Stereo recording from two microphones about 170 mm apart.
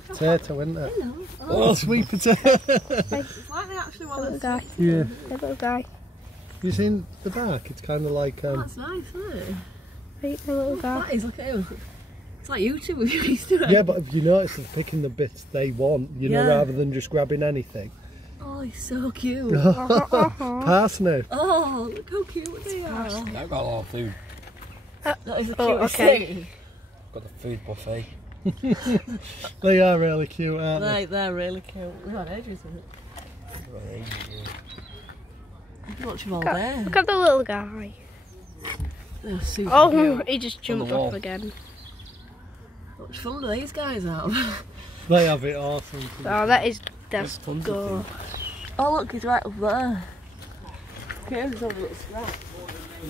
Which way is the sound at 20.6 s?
20° right (ahead or behind).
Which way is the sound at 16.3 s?
15° right (ahead or behind).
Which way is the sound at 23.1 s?
30° right (ahead or behind).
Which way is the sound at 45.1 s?
45° right (ahead or behind).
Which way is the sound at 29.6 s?
40° right (ahead or behind).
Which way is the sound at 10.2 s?
5° left (ahead or behind).